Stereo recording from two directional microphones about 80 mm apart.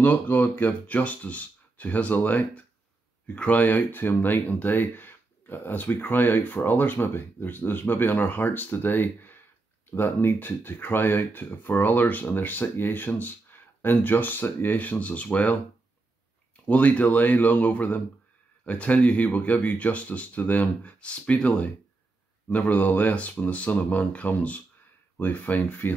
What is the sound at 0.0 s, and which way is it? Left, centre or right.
Speech, left.